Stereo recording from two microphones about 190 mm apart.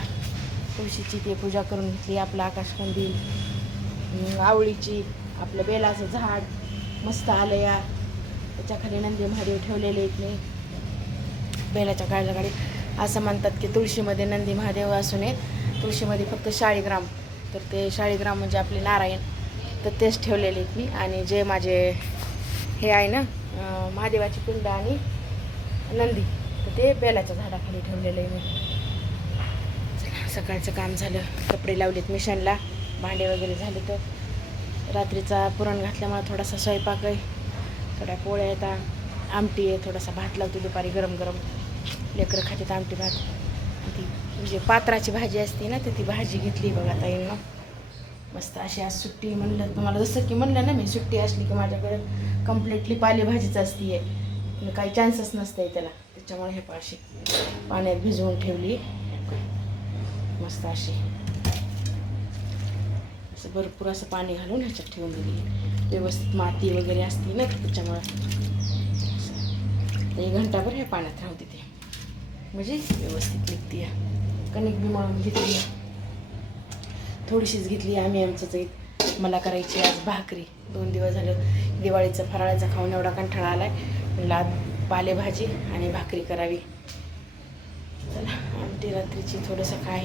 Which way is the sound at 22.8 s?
10° left (ahead or behind).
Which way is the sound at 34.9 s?
Centre (ahead or behind).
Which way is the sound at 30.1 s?
Centre (ahead or behind).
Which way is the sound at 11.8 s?
Centre (ahead or behind).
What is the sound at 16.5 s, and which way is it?
Speech, 5° right (ahead or behind).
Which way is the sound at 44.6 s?
Centre (ahead or behind).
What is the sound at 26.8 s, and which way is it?
Speech, 10° left (ahead or behind).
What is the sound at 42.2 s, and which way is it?
A woman's voice, centre (ahead or behind).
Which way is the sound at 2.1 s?
5° right (ahead or behind).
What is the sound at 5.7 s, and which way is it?
A woman's voice, 35° right (ahead or behind).